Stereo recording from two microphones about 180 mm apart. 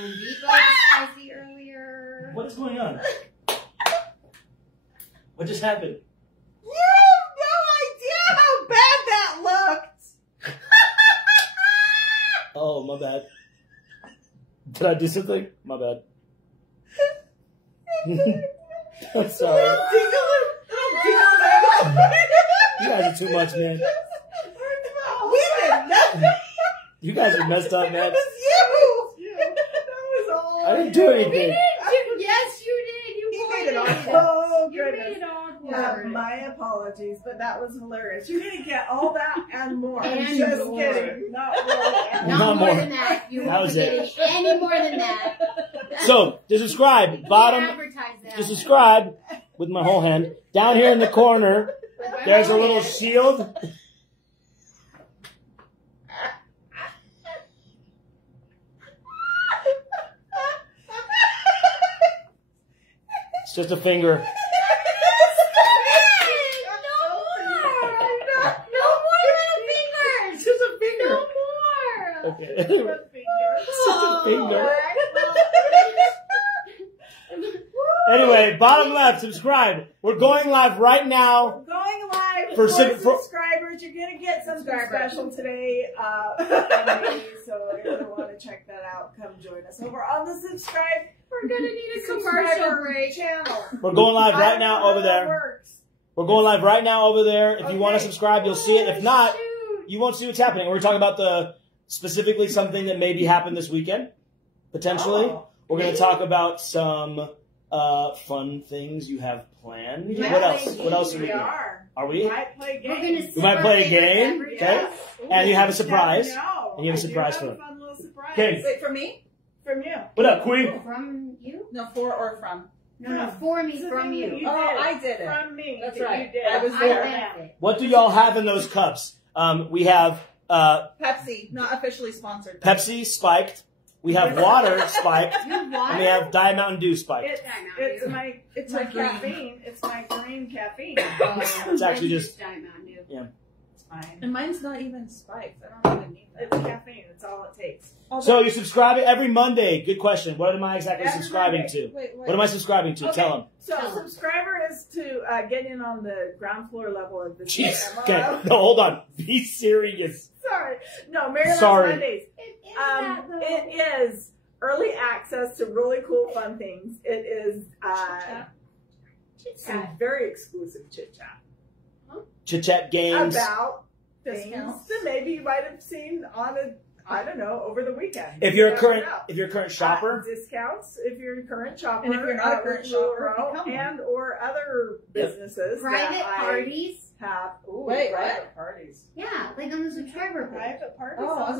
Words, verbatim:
Indeed, was spicy earlier. What is going on? What just happened? You have no idea how bad that looked. Oh, my bad. Did I do something? My bad. I'm sorry. You guys are too much, man. We did nothing. You guys are messed up, man. It was you. That was all. I didn't do anything. We didn't do, yes, you did. You, you made it awkward. Oh, you goodness. made it awkward. Yeah, my apologies, but that was hilarious. You're going to get all that and more. And I'm just more. kidding. Not really. Not, Not more, more than that. You that was it. Any more than that. So, to subscribe, bottom, to subscribe with my whole hand. Down here in the corner, there's a little shield. It's just a finger. No more! No more little fingers! It's just a finger. No more! Okay. It's just a finger. Anyway, bottom left, subscribe. We're going live right now. We're going live for, for subscribers. You're going to get something special today. Uh, so if you want to check that out, come join us over on the subscribe. We're going to need a commercial break channel. We're going live right now over there. Works. We're going live right now over there. If okay. you want to subscribe, you'll see it. If not, you won't see what's happening. We're talking about the specifically something that maybe happened this weekend, potentially. Oh. We're going to talk about some uh, fun things you have planned. We what else? Games. What else are we, we doing? Are. Are we? We might play a game. We might play a game. Okay. Yes. And you have a surprise. And you have a surprise for him. Okay. Wait, for me? From you. What up, Queen? From you? No, for or from. No, no, for me, from you. you oh, I did it. From me. That's right. You did. I was there. I what do y'all have in those cups? Um, we have uh, Pepsi, not officially sponsored. Pepsi spiked. We have water spiked. You have water? And we have Diet Mountain Dew spiked. It's, it's my, it's my caffeine. It's my green caffeine. Oh, it's actually just Diet Mountain Dew. Yeah. Fine. And mine's not even spiked. I don't even need that. It's caffeine. It's all it takes. All so you're subscribing every Monday. Good question. What am I exactly every subscribing Monday. to? Wait, wait. What am I subscribing to? Okay. Tell them. So a subscriber is to uh, get in on the ground floor level of the Jeez. Okay. No, hold on. Be serious. Sorry. No, Maryland's Sorry. Mondays. It is um, that, though. It is early access to really cool, fun things. It is uh, some very exclusive chit-chat. Chit chat games about things Discounts. that maybe you might have seen on a I don't know over the weekend. If you're you a current know. if you're a current shopper, uh, discounts. If you're a current shopper, and if you're not a current shopper, and or other businesses, private parties have. Ooh, Wait, private what? parties? Yeah, like on the subscriber page. Private parties. Oh,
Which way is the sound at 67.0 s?
10° left (ahead or behind).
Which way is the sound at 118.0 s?
10° left (ahead or behind).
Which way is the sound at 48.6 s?
25° left (ahead or behind).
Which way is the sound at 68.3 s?
10° left (ahead or behind).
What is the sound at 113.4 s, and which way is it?
A man's voice, 30° left (ahead or behind).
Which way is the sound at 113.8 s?
20° left (ahead or behind).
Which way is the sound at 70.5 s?
10° left (ahead or behind).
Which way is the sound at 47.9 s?
10° left (ahead or behind).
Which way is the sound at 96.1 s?
25° left (ahead or behind).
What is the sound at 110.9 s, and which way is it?
Speech, 15° left (ahead or behind).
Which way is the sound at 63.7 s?
25° left (ahead or behind).